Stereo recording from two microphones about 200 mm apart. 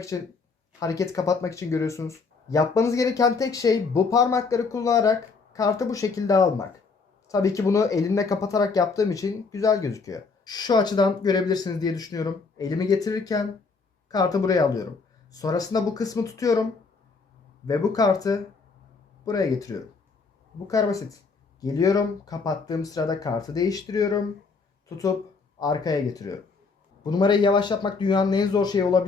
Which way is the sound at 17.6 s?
15° left (ahead or behind).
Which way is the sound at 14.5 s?
15° left (ahead or behind).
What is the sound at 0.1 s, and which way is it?
Speech, 15° left (ahead or behind).